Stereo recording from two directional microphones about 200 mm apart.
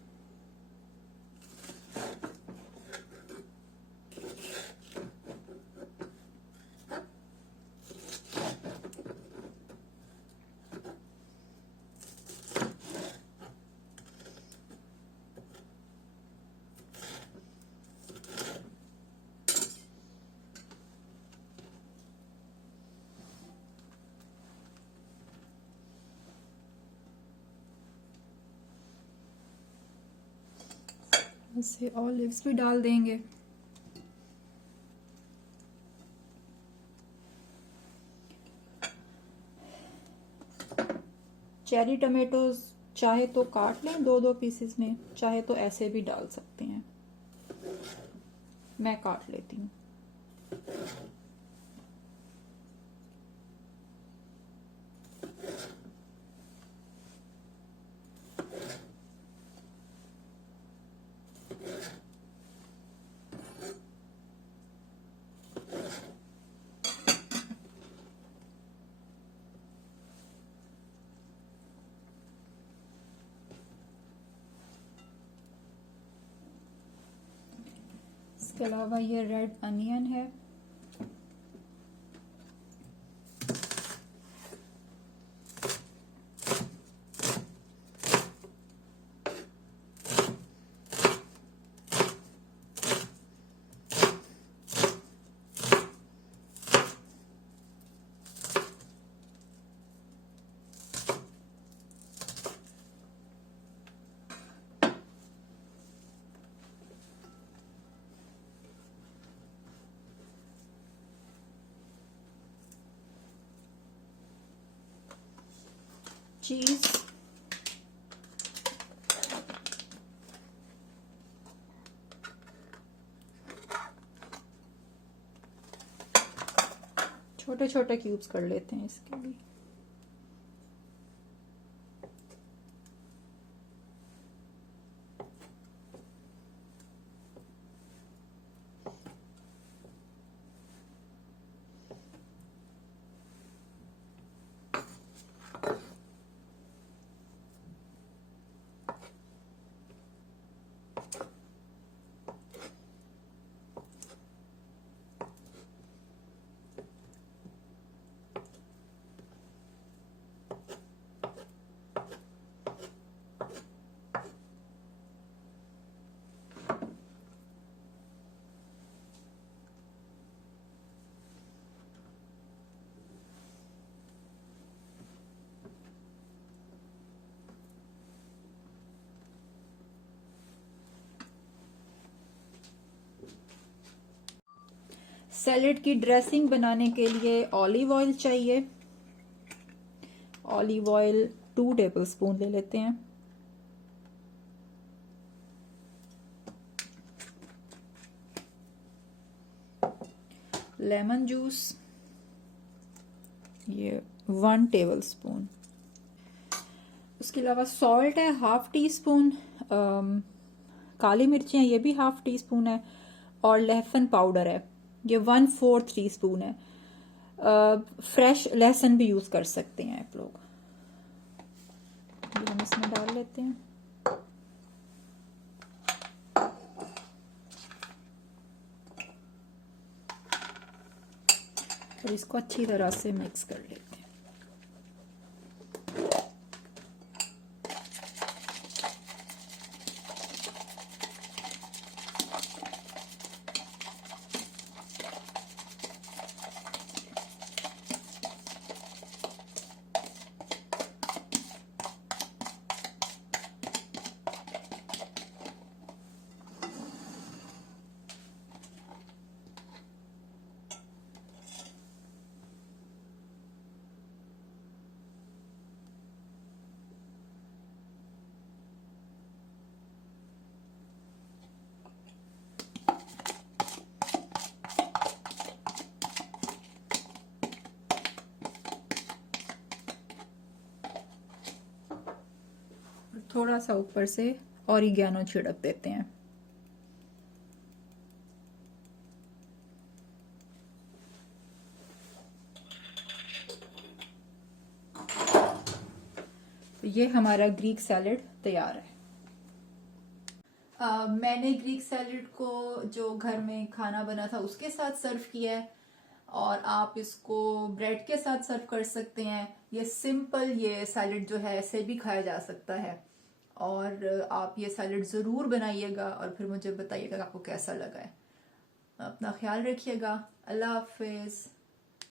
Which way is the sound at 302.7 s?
15° right (ahead or behind).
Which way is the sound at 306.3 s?
25° right (ahead or behind).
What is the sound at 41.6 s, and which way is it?
A woman's voice, 35° left (ahead or behind).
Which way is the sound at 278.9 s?
5° right (ahead or behind).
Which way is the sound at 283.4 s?
55° left (ahead or behind).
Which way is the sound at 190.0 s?
30° left (ahead or behind).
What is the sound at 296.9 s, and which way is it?
A woman's voice, 50° left (ahead or behind).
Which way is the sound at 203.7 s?
35° left (ahead or behind).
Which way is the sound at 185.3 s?
35° left (ahead or behind).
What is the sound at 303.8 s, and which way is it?
A woman's voice, 15° right (ahead or behind).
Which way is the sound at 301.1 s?
15° right (ahead or behind).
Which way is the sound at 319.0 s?
5° right (ahead or behind).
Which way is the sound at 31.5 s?
30° left (ahead or behind).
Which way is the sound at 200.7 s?
35° left (ahead or behind).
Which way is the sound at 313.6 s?
5° right (ahead or behind).